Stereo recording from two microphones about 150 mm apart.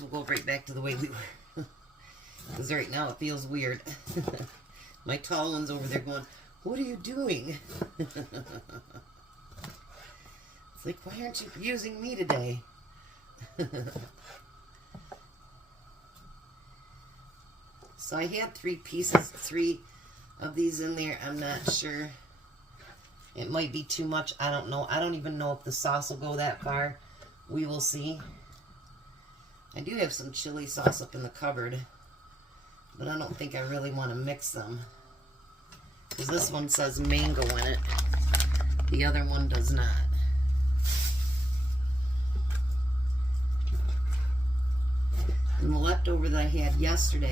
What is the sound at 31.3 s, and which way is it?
Speech, 60° right (ahead or behind).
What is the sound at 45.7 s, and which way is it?
Speech, 60° right (ahead or behind).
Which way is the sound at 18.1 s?
55° right (ahead or behind).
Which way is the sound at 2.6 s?
60° right (ahead or behind).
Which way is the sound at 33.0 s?
55° right (ahead or behind).